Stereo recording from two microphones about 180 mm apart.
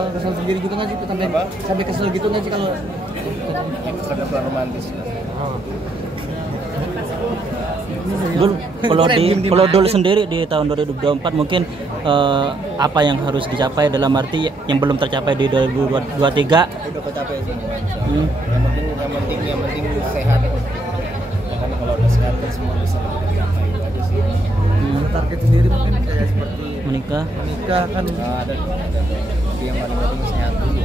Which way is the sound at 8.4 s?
30° right (ahead or behind).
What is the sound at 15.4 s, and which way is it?
Speech, 25° right (ahead or behind).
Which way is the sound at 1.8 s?
30° right (ahead or behind).